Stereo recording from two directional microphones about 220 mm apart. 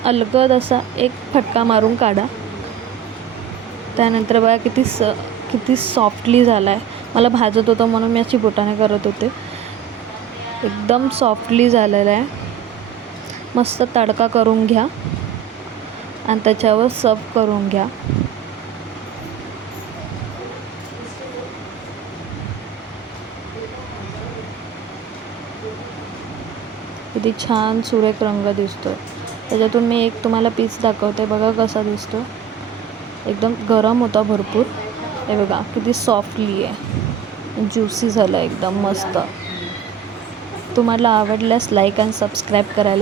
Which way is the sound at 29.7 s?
20° right (ahead or behind).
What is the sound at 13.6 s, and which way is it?
Speech, 30° right (ahead or behind).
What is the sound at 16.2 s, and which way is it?
Speech, 30° right (ahead or behind).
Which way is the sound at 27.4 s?
20° right (ahead or behind).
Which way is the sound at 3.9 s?
30° right (ahead or behind).